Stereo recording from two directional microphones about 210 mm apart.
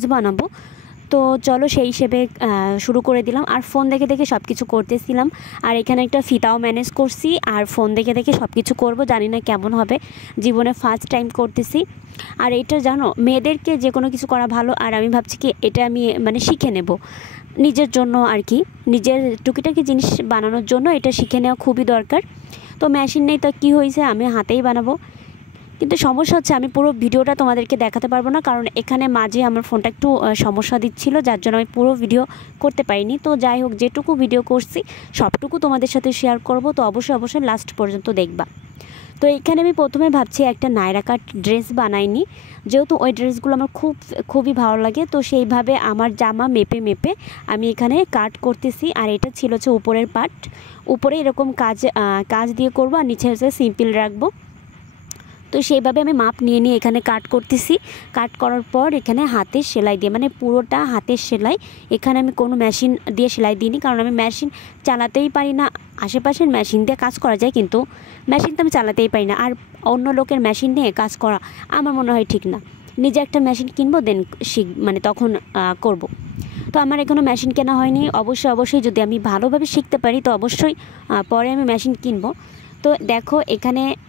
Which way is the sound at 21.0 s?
40° left (ahead or behind).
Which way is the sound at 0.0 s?
45° left (ahead or behind).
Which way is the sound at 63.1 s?
40° left (ahead or behind).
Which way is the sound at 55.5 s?
35° left (ahead or behind).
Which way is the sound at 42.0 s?
35° left (ahead or behind).